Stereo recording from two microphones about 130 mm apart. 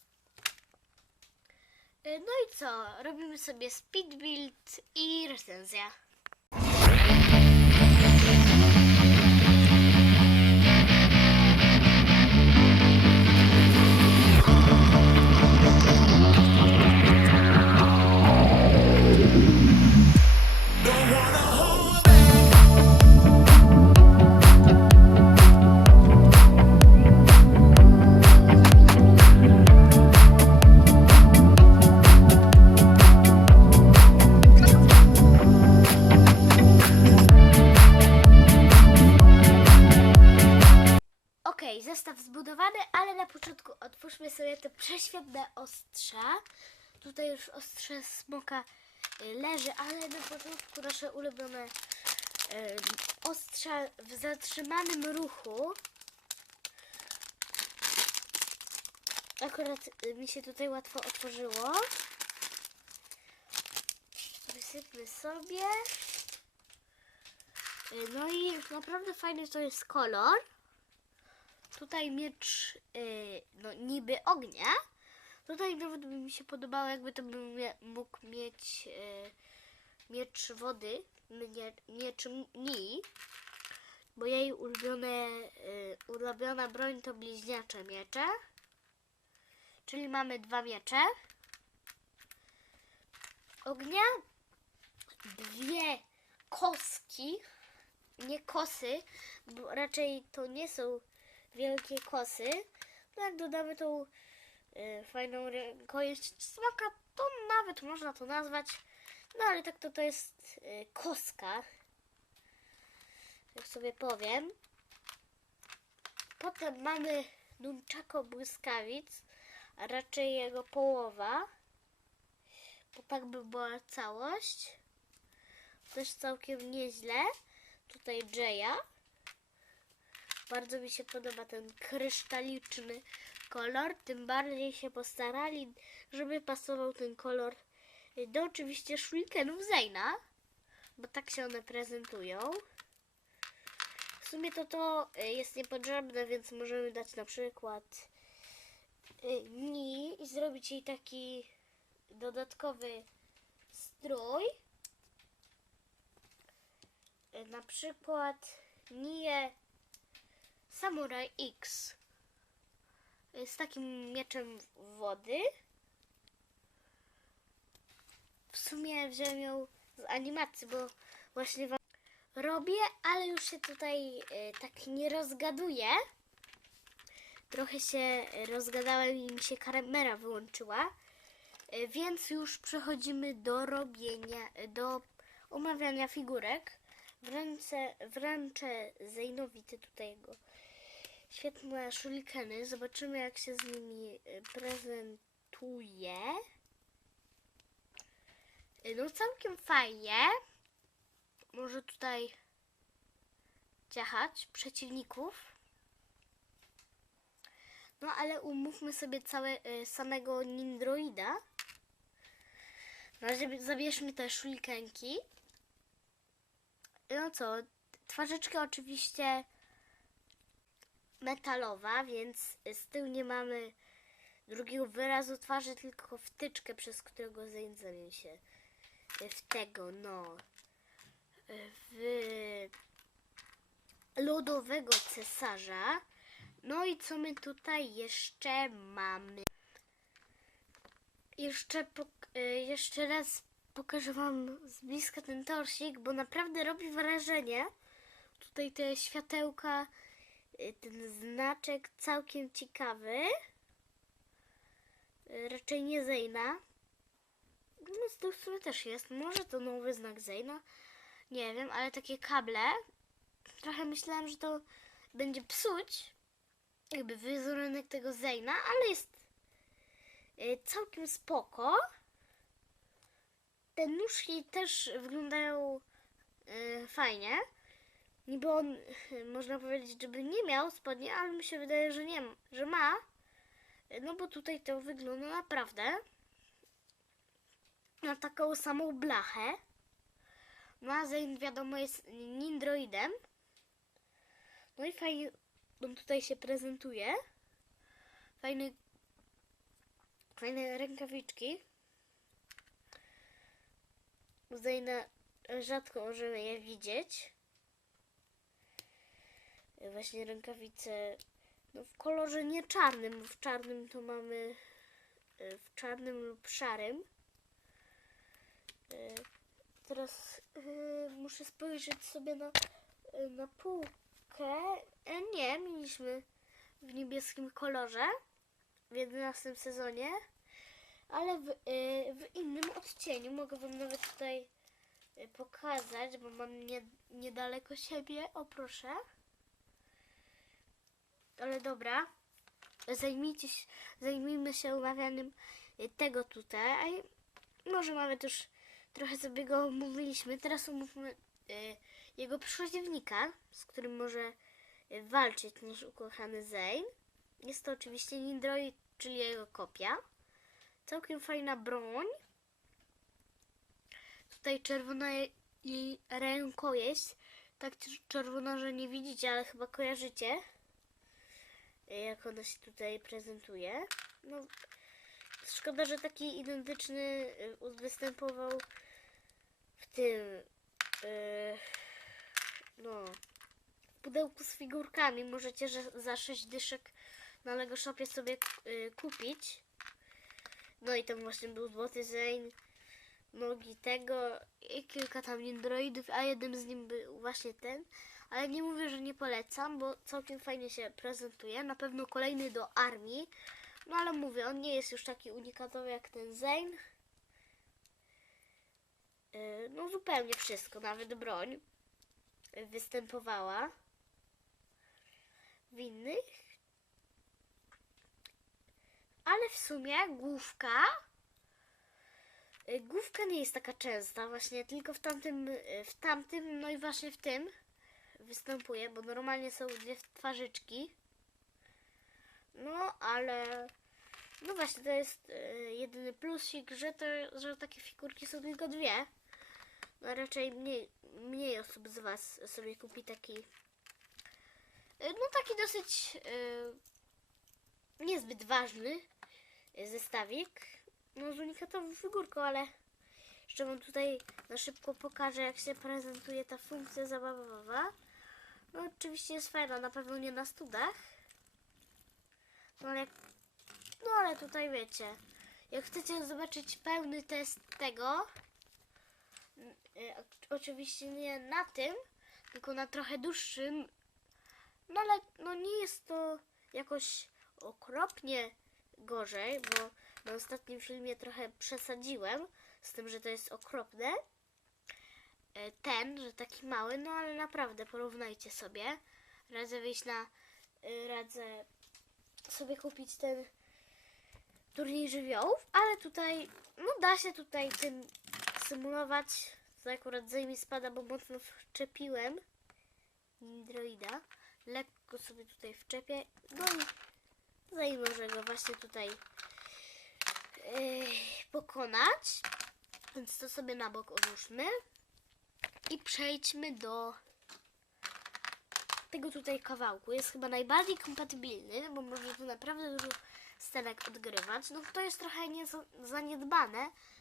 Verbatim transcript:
No i co? Robimy sobie speed build i recenzja. Zestaw zbudowany, ale na początku otwórzmy sobie te prześwietne ostrze. Tutaj już ostrze smoka leży, ale na początku nasze ulubione ostrza w zatrzymanym ruchu. Akurat mi się tutaj łatwo otworzyło. Wysypmy sobie. No i naprawdę fajny to jest kolor. Tutaj miecz yy, no niby ognia. Tutaj nawet by mi się podobało, jakby to bym mógł mieć yy, miecz wody, mnie, miecz Nii. Bo jej ulubione, yy, ulubiona broń to bliźniacze miecze. Czyli mamy dwa miecze ognia, dwie koski, nie kosy, bo raczej to nie są wielkie kosy. No jak dodamy tą y, fajną rękojeść smoka, to nawet można to nazwać. No ale tak to to jest y, koska, jak sobie powiem. Potem mamy nunchako błyskawic, a raczej jego połowa, bo tak by była całość. Też całkiem nieźle. Tutaj Jaya. Bardzo mi się podoba ten krysztaliczny kolor, tym bardziej się postarali, żeby pasował ten kolor do oczywiście shurikenów Zayna, bo tak się one prezentują. W sumie to to jest niepotrzebne, więc możemy dać na przykład Nii i zrobić jej taki dodatkowy strój. Na przykład Nię Samurai X z takim mieczem wody. W sumie wziąłem ją z animacji, bo właśnie wam robię, ale już się tutaj y, tak nie rozgaduję. Trochę się rozgadałem i mi się kamera wyłączyła. Y, więc już przechodzimy do robienia, do omawiania figurek. W ręce, wręczę Zaynowi te tutaj jego świetne shurikeny. Zobaczymy, jak się z nimi prezentuje. No całkiem fajnie. Może tutaj ciachać przeciwników. No ale umówmy sobie całe, samego Nindroida. Na razie zabierzmy te shurikenki. No co, twarzyczka oczywiście metalowa, więc z tyłu nie mamy drugiego wyrazu twarzy, tylko wtyczkę, przez którego Zayn zamieni się w tego, no, w lodowego cesarza. No i co my tutaj jeszcze mamy? Jeszcze, jeszcze raz pokażę wam z bliska ten torsik, bo naprawdę robi wrażenie. Tutaj te światełka, ten znaczek całkiem ciekawy. Raczej nie Zayna. No to w sumie też jest. Może to nowy znak Zayna. Nie wiem, ale takie kable. Trochę myślałam, że to będzie psuć jakby wizerunek tego Zayna, ale jest całkiem spoko. Te nóżki też wyglądają yy, fajnie. Niby on, yy, można powiedzieć, żeby nie miał spodnie, ale mi się wydaje, że nie, że ma. No bo tutaj to wygląda naprawdę na taką samą blachę. No a Zane wiadomo jest Nindroidem. No i fajnie on tutaj się prezentuje. Fajny, fajne rękawiczki. Zane'a rzadko możemy je widzieć. Właśnie rękawice no w kolorze nie czarnym. W czarnym to mamy w czarnym lub szarym. Teraz yy, muszę spojrzeć sobie na, yy, na półkę. E, nie, mieliśmy w niebieskim kolorze w jedenastym sezonie, ale w, yy, w innym odcieniu. Mogę wam nawet tutaj yy, pokazać, bo mam nie, niedaleko siebie. O proszę. Ale dobra. Zajmijcie się, zajmijmy się omawianiem tego tutaj. Może nawet już trochę sobie go omówiliśmy. Teraz omówmy y, jego przeciwnika, z którym może y, walczyć nasz ukochany Zane. Jest to oczywiście Nindroid, czyli jego kopia. Całkiem fajna broń. Tutaj czerwona jej rękojeść. Tak czerwona, że nie widzicie, ale chyba kojarzycie, y, jak ona się tutaj prezentuje. No, szkoda, że taki identyczny y, występował w tym, yy, no, w pudełku z figurkami. Możecie że za sześć dyszek na Lego Shopie sobie yy, kupić. No i tam właśnie był złoty Zane, nogi tego i kilka tam Nindroidów, a jednym z nim był właśnie ten. Ale nie mówię, że nie polecam, bo całkiem fajnie się prezentuje. Na pewno kolejny do armii. No ale mówię, on nie jest już taki unikatowy jak ten Zane. No zupełnie wszystko, nawet broń występowała w innych. Ale w sumie główka główka nie jest taka częsta, właśnie tylko w tamtym, w tamtym, no i właśnie w tym występuje, bo normalnie są dwie twarzyczki. No ale no właśnie to jest y, jedyny plusik, że, to, że takie figurki są tylko dwie. No raczej mniej, mniej osób z was sobie kupi taki y, no taki dosyć y, niezbyt ważny zestawik. No z unikatową figurką, ale jeszcze wam tutaj na szybko pokażę, jak się prezentuje ta funkcja zabawowa. No oczywiście jest fajna, na pewno nie na studach. No ale, no ale tutaj wiecie, jak chcecie zobaczyć pełny test tego, yy, oczywiście nie na tym, tylko na trochę dłuższym, no ale no nie jest to jakoś okropnie gorzej, bo na ostatnim filmie trochę przesadziłem z tym, że to jest okropne. Yy, ten, że taki mały, no ale naprawdę porównajcie sobie. Radzę wyjść na, yy, radzę sobie kupić ten turniej żywiołów, ale tutaj, no da się tutaj tym symulować. To akurat Zane mi spada, bo mocno wczepiłem Nindroida. Lekko sobie tutaj wczepię. No i Zane może go właśnie tutaj yy, pokonać. Więc to sobie na bok odłóżmy. I przejdźmy do tego tutaj kawałku. Jest chyba najbardziej kompatybilny, bo może tu naprawdę dużo scenek odgrywać. No to jest trochę nie zaniedbane,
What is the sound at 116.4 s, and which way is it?
A woman's voice, centre (ahead or behind).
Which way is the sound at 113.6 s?
25° left (ahead or behind).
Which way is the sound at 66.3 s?
60° right (ahead or behind).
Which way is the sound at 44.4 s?
10° left (ahead or behind).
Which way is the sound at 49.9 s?
Centre (ahead or behind).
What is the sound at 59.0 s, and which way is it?
Speech, 5° left (ahead or behind).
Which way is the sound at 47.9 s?
10° left (ahead or behind).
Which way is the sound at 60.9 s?
5° left (ahead or behind).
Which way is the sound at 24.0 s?
Centre (ahead or behind).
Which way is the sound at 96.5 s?
Centre (ahead or behind).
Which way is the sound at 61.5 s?
5° left (ahead or behind).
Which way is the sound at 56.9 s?
10° left (ahead or behind).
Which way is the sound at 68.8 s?
25° left (ahead or behind).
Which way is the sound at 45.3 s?
25° left (ahead or behind).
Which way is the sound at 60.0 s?
15° left (ahead or behind).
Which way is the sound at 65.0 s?
Centre (ahead or behind).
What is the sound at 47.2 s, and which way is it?
Speech, 20° left (ahead or behind).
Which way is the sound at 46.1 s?
45° left (ahead or behind).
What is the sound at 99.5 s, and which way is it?
Speech, 15° left (ahead or behind).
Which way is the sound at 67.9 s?
40° left (ahead or behind).